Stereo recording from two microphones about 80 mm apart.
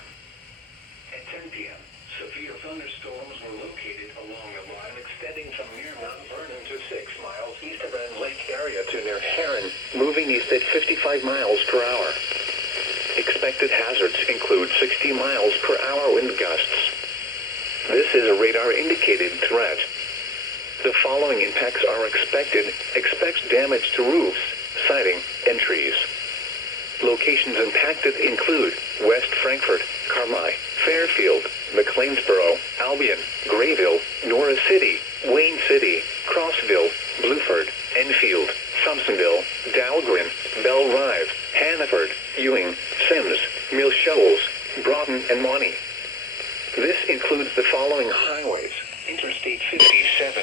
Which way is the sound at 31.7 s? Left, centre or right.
Right.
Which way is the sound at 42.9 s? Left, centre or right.
Right.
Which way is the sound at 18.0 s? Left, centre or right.
Right.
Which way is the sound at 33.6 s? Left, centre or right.
Right.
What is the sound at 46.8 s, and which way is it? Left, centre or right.
Radio, right.